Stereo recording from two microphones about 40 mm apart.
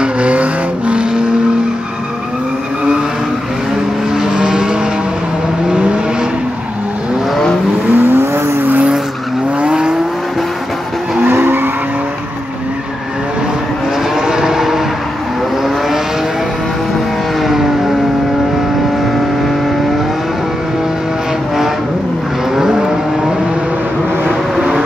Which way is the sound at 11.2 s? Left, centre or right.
Right.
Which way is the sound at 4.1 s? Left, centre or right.
Centre.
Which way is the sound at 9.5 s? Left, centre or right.
Right.